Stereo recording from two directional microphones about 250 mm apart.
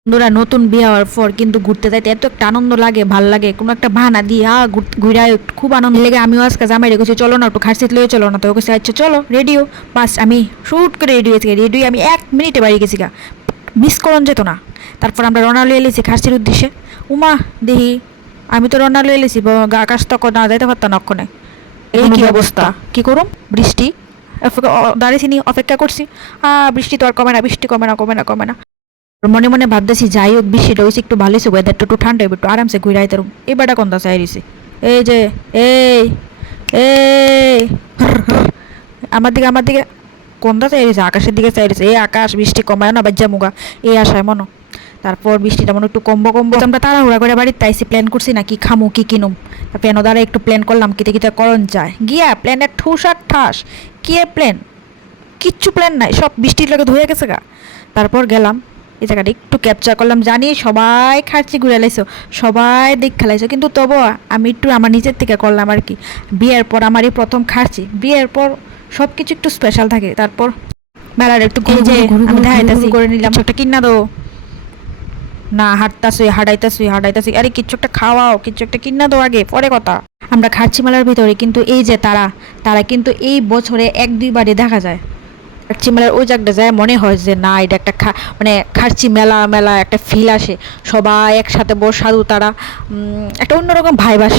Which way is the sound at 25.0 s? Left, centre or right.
Right.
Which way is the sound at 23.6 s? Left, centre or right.
Right.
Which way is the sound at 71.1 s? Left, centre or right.
Right.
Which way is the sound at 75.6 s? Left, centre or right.
Right.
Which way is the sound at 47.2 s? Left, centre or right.
Right.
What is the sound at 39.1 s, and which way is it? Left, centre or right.
Speech, right.